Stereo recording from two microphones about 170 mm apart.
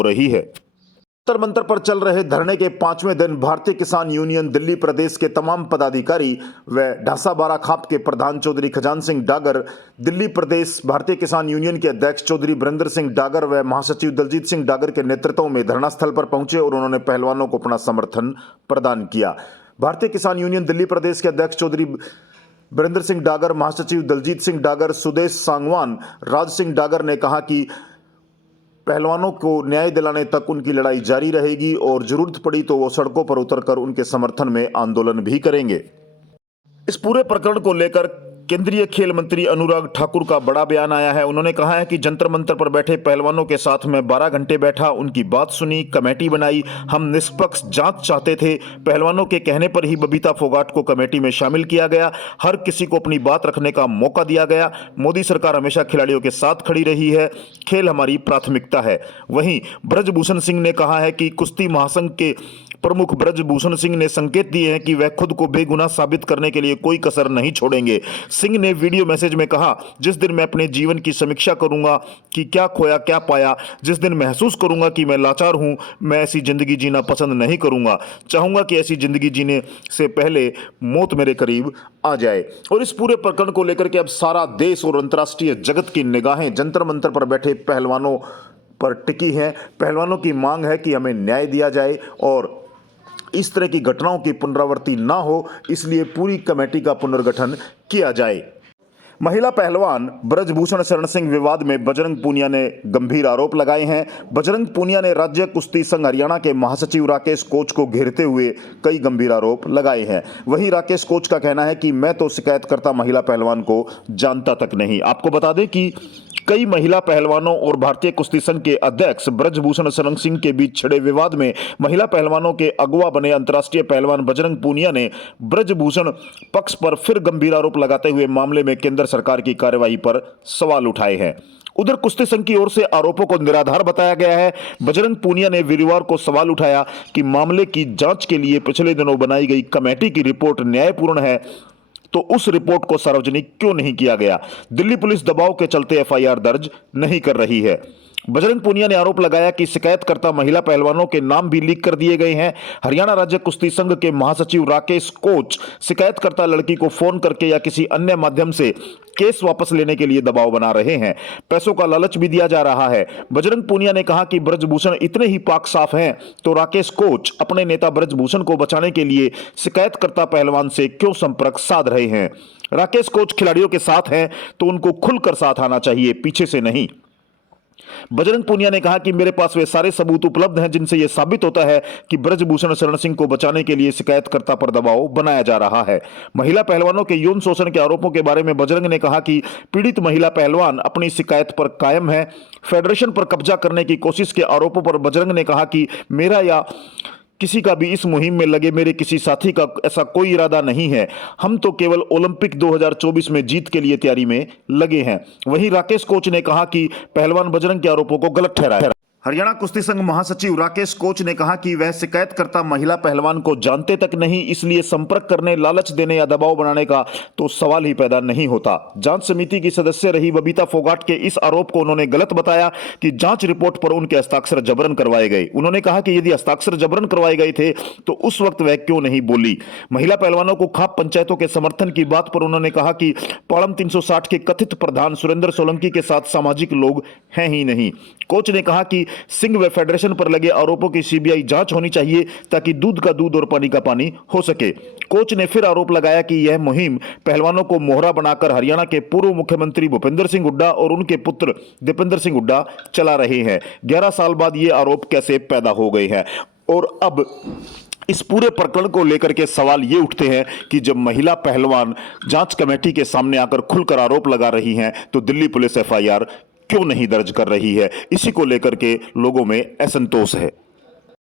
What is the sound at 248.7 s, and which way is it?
A man's voice, 50° left (ahead or behind).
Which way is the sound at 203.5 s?
40° left (ahead or behind).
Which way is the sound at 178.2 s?
45° left (ahead or behind).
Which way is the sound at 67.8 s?
50° left (ahead or behind).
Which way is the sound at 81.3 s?
30° left (ahead or behind).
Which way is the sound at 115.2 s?
35° left (ahead or behind).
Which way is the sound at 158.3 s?
50° left (ahead or behind).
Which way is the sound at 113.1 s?
20° left (ahead or behind).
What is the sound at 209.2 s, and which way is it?
A man's voice, 20° left (ahead or behind).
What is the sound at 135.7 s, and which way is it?
A man's voice, 40° left (ahead or behind).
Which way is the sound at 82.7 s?
35° left (ahead or behind).